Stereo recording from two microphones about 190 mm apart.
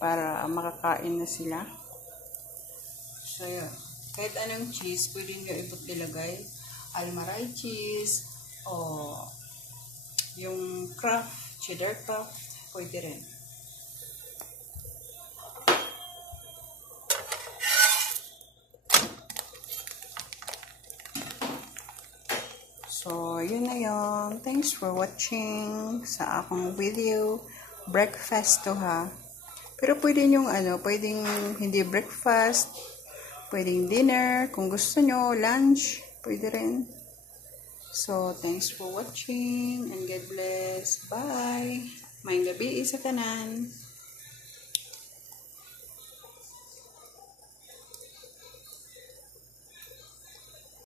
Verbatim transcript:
para makakain na sila. So, kahit anong cheese, pwede nyo ilagay. Almaray cheese, o yung Kraft, cheddar Kraft, pwede rin. So, yun na yun. Thanks for watching sa akong video. Breakfast to ha. Pero pwede yung ano, pwedeng hindi breakfast, pwedeng dinner. Kung gusto nyo, lunch, pwede rin. So, thanks for watching and God bless. Bye! May gabi sa tanan.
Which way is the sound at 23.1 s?
15° left (ahead or behind).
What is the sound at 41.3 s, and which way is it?
Speech, 30° left (ahead or behind).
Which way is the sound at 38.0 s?
25° left (ahead or behind).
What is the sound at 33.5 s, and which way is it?
Speech, 15° left (ahead or behind).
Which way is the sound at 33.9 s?
15° left (ahead or behind).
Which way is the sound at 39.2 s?
35° left (ahead or behind).